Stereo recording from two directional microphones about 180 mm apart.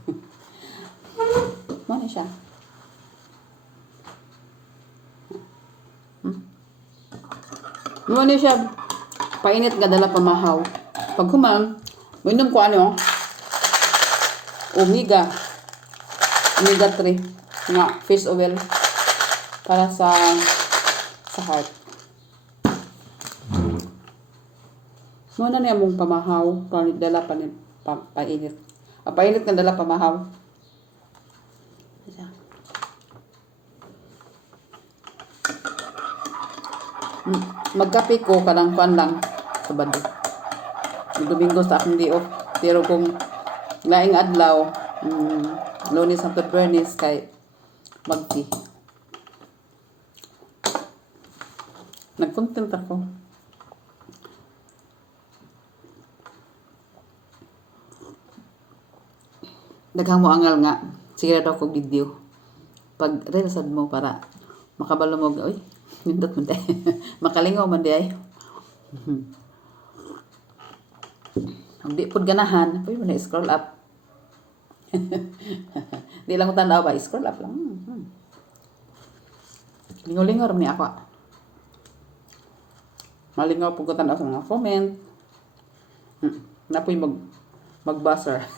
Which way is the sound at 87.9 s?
30° left (ahead or behind).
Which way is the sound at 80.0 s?
30° left (ahead or behind).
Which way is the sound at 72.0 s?
30° left (ahead or behind).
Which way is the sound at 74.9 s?
30° left (ahead or behind).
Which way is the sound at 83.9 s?
30° left (ahead or behind).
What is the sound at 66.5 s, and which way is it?
Speech, 30° left (ahead or behind).